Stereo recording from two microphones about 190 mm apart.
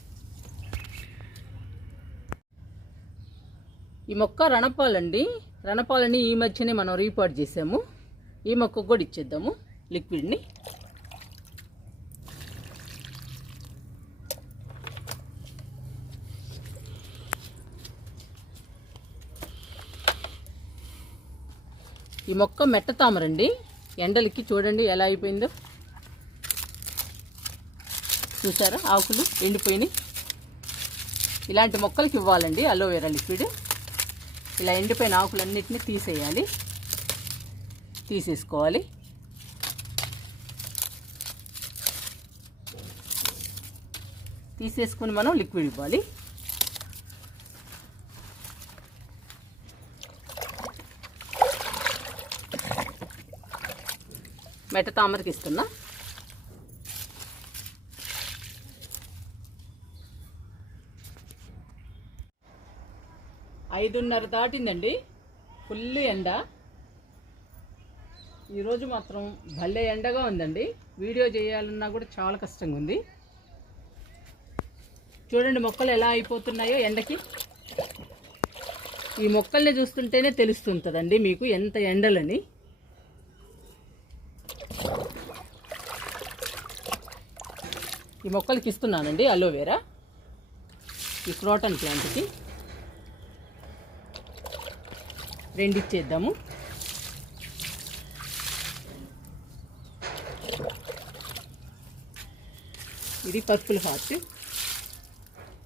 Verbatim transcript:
ఈ మొక్క రణపాలండి. రణపాలని ఈ మధ్యనే మనం రీపాట్ చేసాము. ఈ మొక్కకు కూడా ఇచ్చేద్దాము లిక్విడ్ని. ఈ మొక్క మెట్ట తామరండి. ఎండలకి చూడండి ఎలా అయిపోయిందో. చూసారా ఆకులు ఎండిపోయినాయి. ఇలాంటి మొక్కలకి ఇవ్వాలండి అలోవెరా లిక్విడ్. ఇలా ఎండిపోయిన ఆకులన్నిటిని తీసేయాలి. తీసేసుకోవాలి. తీసేసుకుని మనం లిక్విడ్ ఇవ్వాలి. మెట్ట తామరకి ఇస్తున్నా. ఐదున్నర దాటిందండి. ఫుల్ ఎండ. ఈరోజు మాత్రం భలే ఎండగా ఉందండి. వీడియో చేయాలన్నా కూడా చాలా కష్టంగా ఉంది. చూడండి మొక్కలు ఎలా అయిపోతున్నాయో ఎండకి. ఈ మొక్కల్ని చూస్తుంటేనే తెలుస్తుంటుందండి మీకు ఎంత ఎండలని. ఈ మొక్కలకి ఇస్తున్నానండి అలోవెరా. ఈ క్రోటన్ ప్లాంట్కి రెండు ఇచ్చేద్దాము. ఇది పర్పుల్ హార్ట్.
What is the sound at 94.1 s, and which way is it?
Trickle, 30° left (ahead or behind).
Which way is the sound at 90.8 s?
Centre (ahead or behind).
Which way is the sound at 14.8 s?
25° left (ahead or behind).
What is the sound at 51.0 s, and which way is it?
Trickle, 5° left (ahead or behind).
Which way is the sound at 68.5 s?
40° left (ahead or behind).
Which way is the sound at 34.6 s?
15° left (ahead or behind).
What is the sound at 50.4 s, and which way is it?
Boat, 20° left (ahead or behind).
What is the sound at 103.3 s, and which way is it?
Speech, 40° left (ahead or behind).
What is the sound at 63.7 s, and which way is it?
A woman's voice, 30° left (ahead or behind).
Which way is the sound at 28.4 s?
25° left (ahead or behind).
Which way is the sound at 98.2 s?
Centre (ahead or behind).